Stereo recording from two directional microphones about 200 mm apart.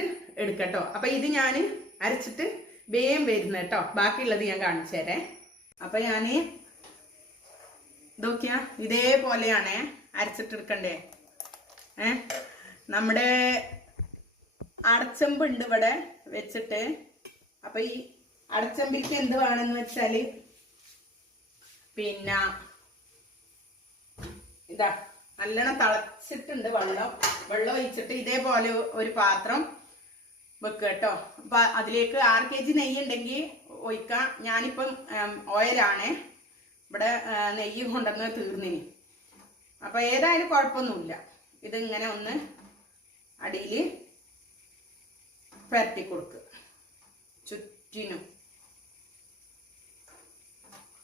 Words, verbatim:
എടുക്കട്ടോ. അപ്പം ഇത് ഞാൻ അരച്ചിട്ട് വേഗം വരുന്ന കേട്ടോ. ബാക്കിയുള്ളത് ഞാൻ കാണിച്ചു തരേ. അപ്പം ഞാൻ ഇതൊക്കെയാ ഇതേപോലെയാണ് അരച്ചിട്ടെടുക്കണ്ടേ. ഏ നമ്മുടെ അടച്ചമ്പുണ്ട് ഇവിടെ വെച്ചിട്ട്. അപ്പം ഈ അടച്ചമ്പിക്ക് എന്ത് വേണമെന്ന് വെച്ചാൽ പിന്നെ ഇതാ നല്ലോണം തിളച്ചിട്ടുണ്ട് വെള്ളം. വെള്ളം ഒഴിച്ചിട്ട് ഇതേപോലെ ഒരു പാത്രം വെക്കുക കേട്ടോ. അപ്പൊ അതിലേക്ക് ആറ് കെ ജി നെയ്യ് ഉണ്ടെങ്കിൽ ഒഴിക്കാം. ഞാനിപ്പം ഓയിലാണ് ഇവിടെ നെയ്യ് കൊണ്ടുവന്ന് തീർന്നിനി. അപ്പൊ ഏതായാലും കുഴപ്പമൊന്നുമില്ല. ഇതിങ്ങനെ ഒന്ന് അടിയിൽ പരത്തി കൊടുക്കുക ചുറ്റിനും.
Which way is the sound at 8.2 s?
15° left (ahead or behind).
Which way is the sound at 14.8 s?
10° left (ahead or behind).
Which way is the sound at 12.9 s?
10° left (ahead or behind).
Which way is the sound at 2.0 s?
5° left (ahead or behind).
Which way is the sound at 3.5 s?
5° left (ahead or behind).